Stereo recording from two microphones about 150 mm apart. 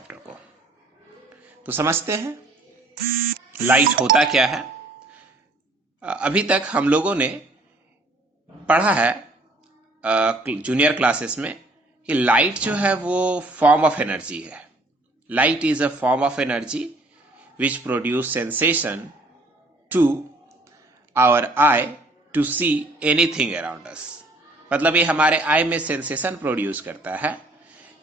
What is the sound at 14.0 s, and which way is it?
A man's voice, 10° right (ahead or behind).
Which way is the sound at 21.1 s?
15° right (ahead or behind).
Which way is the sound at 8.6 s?
10° right (ahead or behind).